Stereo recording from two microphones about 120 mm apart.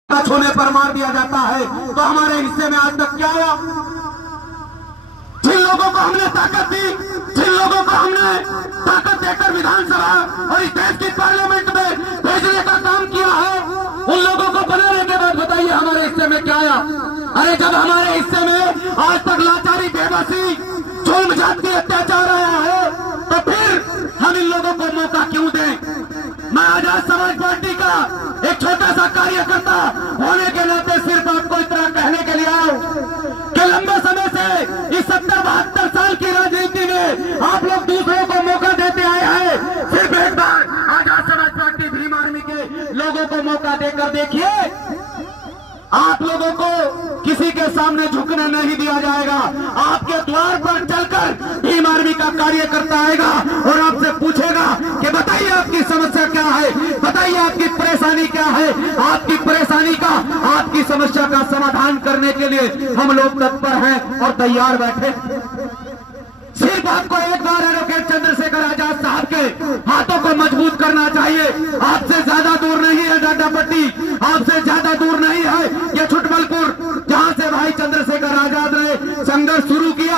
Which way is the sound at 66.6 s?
20° left (ahead or behind).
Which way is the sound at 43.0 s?
20° left (ahead or behind).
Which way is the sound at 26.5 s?
35° left (ahead or behind).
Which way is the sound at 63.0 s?
20° left (ahead or behind).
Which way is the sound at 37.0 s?
20° left (ahead or behind).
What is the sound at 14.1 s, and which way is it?
A man's voice, 50° left (ahead or behind).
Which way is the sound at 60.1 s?
20° left (ahead or behind).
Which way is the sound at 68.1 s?
15° left (ahead or behind).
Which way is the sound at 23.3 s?
30° left (ahead or behind).